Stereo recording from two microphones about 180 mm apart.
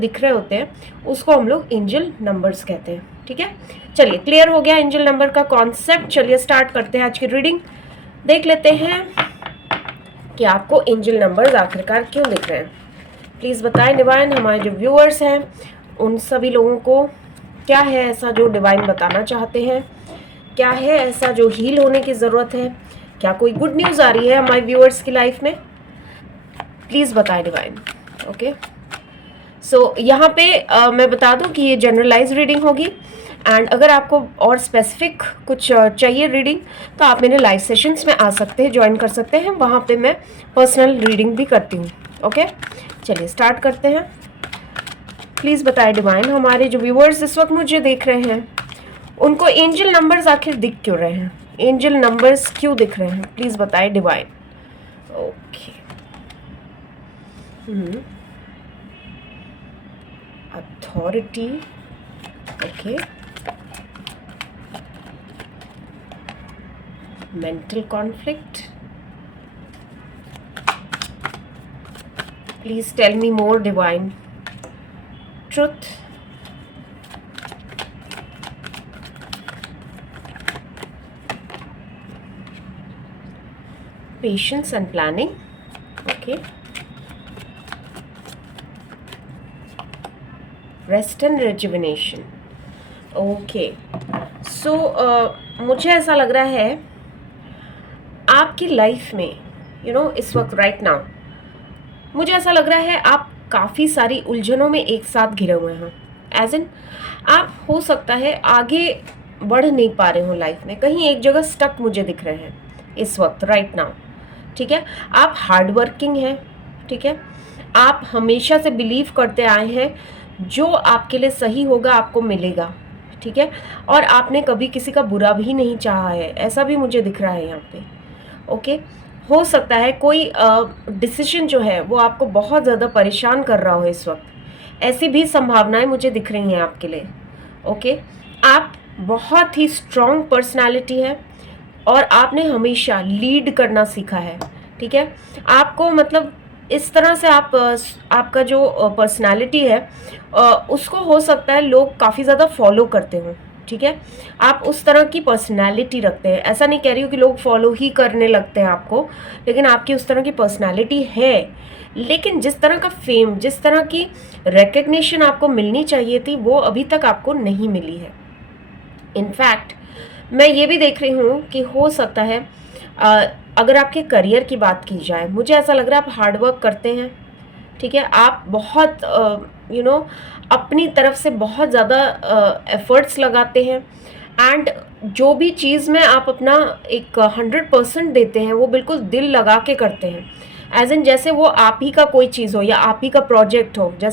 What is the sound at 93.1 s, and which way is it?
A woman's voice, 35° right (ahead or behind).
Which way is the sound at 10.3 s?
35° right (ahead or behind).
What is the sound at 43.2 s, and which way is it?
Speech, 35° right (ahead or behind).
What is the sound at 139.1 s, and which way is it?
A woman's voice, 40° right (ahead or behind).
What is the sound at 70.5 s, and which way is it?
Computer keyboard, 10° right (ahead or behind).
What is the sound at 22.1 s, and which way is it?
A woman's voice, 35° right (ahead or behind).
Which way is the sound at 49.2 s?
35° right (ahead or behind).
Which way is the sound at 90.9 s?
40° right (ahead or behind).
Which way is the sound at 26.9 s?
40° right (ahead or behind).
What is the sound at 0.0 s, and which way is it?
A woman's voice, 35° right (ahead or behind).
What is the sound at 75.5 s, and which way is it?
A woman's voice, 40° right (ahead or behind).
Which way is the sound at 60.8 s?
40° right (ahead or behind).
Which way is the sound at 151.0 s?
35° right (ahead or behind).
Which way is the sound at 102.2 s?
40° right (ahead or behind).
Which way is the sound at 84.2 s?
40° right (ahead or behind).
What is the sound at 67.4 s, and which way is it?
A woman's voice, 45° right (ahead or behind).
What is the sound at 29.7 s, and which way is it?
A woman's voice, 35° right (ahead or behind).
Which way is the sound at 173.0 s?
40° right (ahead or behind).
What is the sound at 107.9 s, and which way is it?
A woman's voice, 40° right (ahead or behind).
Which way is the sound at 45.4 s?
30° right (ahead or behind).